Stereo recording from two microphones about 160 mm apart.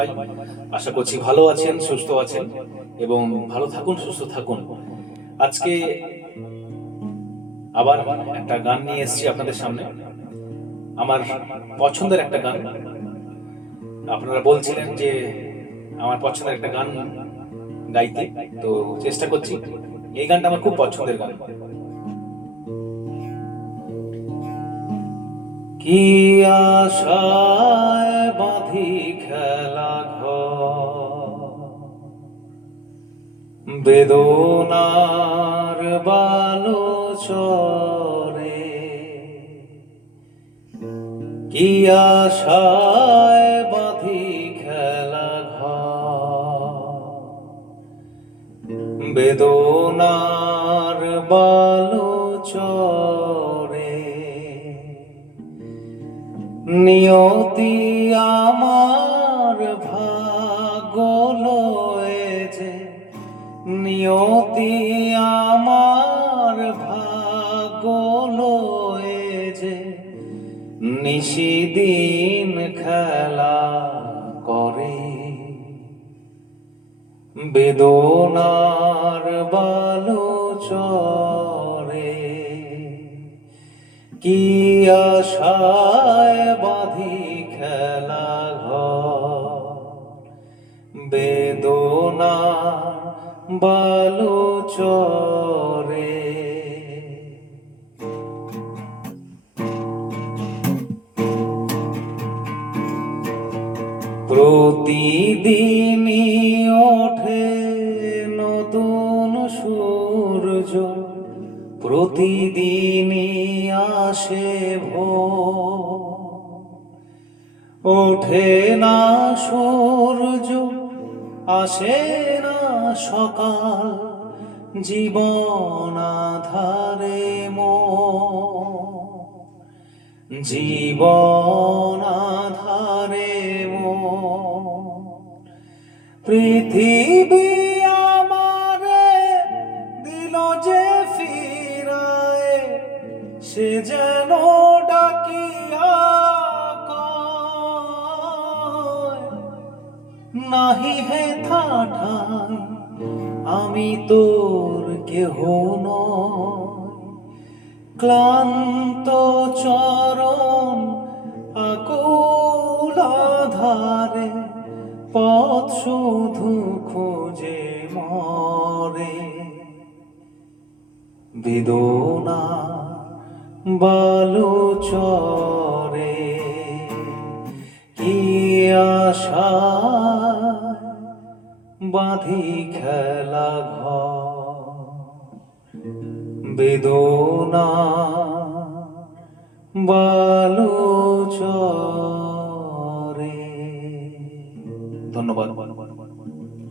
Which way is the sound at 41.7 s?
35° right (ahead or behind).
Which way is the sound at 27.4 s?
55° right (ahead or behind).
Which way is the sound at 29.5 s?
40° right (ahead or behind).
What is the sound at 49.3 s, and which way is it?
Mantra, 30° right (ahead or behind).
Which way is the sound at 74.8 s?
45° right (ahead or behind).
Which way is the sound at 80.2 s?
35° right (ahead or behind).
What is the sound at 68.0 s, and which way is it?
Mantra, 35° right (ahead or behind).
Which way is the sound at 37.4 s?
40° right (ahead or behind).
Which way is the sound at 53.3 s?
35° right (ahead or behind).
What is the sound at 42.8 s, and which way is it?
Music, 35° right (ahead or behind).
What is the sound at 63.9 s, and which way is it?
Mantra, 35° right (ahead or behind).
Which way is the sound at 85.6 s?
35° right (ahead or behind).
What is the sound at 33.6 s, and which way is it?
Music, 40° right (ahead or behind).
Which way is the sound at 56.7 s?
35° right (ahead or behind).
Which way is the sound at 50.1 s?
30° right (ahead or behind).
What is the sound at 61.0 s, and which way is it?
Mantra, 35° right (ahead or behind).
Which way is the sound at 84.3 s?
35° right (ahead or behind).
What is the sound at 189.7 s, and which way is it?
Music, 35° right (ahead or behind).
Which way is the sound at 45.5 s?
35° right (ahead or behind).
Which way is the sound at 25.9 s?
35° right (ahead or behind).